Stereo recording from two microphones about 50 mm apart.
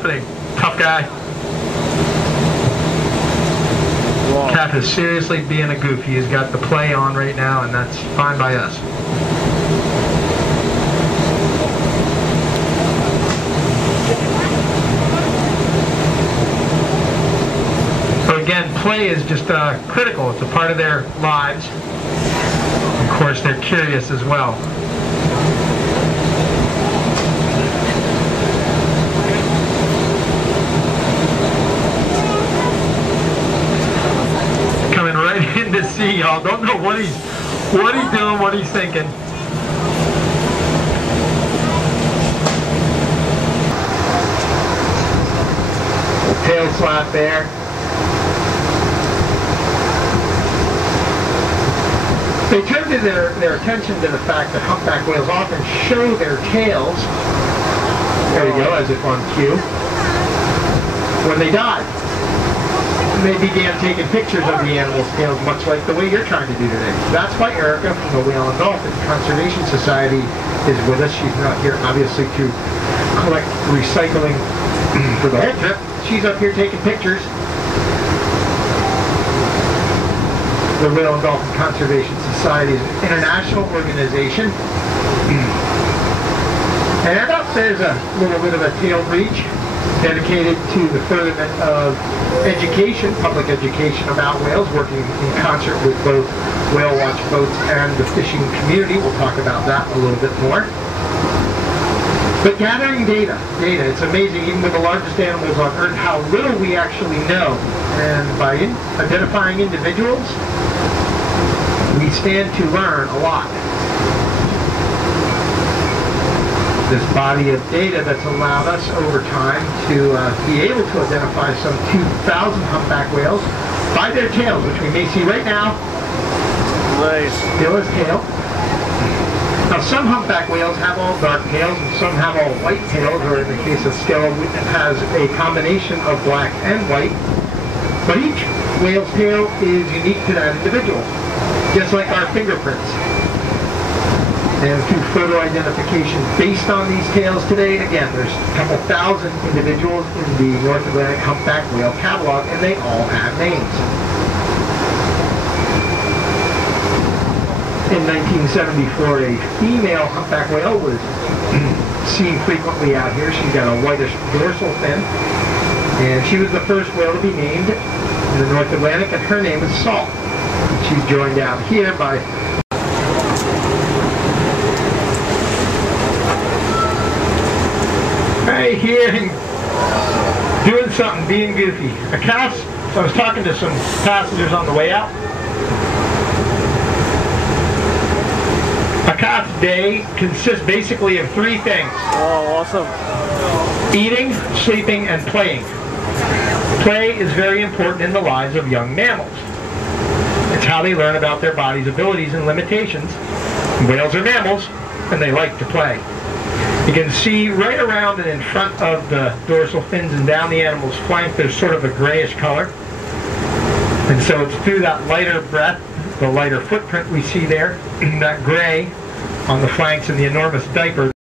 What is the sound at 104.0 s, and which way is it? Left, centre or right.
Speech, centre.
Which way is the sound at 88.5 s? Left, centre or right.
Centre.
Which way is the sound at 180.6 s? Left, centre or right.
Left.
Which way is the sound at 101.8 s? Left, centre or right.
Right.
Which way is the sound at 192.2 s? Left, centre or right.
Right.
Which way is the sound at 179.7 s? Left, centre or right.
Centre.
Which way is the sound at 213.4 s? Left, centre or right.
Right.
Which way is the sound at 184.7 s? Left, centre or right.
Left.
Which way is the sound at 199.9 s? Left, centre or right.
Right.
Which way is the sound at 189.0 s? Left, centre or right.
Left.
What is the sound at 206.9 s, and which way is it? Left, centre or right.
Speech, left.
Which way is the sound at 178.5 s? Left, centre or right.
Centre.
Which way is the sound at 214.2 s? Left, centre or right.
Left.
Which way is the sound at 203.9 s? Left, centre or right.
Left.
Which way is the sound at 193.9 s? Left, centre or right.
Left.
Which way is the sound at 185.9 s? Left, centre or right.
Right.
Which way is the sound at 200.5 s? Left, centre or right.
Left.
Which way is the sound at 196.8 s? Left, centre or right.
Left.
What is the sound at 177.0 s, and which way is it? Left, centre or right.
Vehicle, right.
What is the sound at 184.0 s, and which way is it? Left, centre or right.
Speech, centre.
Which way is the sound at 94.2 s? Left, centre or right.
Centre.